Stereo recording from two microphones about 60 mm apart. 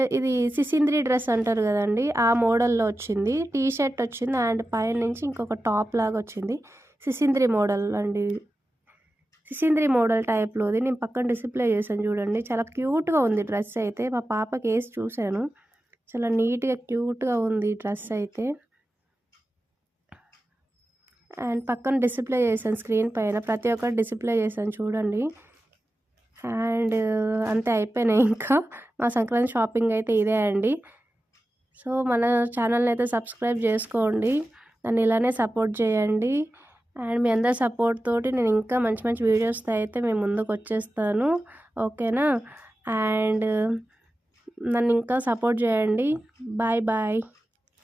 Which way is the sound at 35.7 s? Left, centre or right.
Right.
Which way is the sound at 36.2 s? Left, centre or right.
Right.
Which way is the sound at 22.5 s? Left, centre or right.
Right.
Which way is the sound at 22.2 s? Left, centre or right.
Right.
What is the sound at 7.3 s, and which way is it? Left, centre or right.
A woman's voice, right.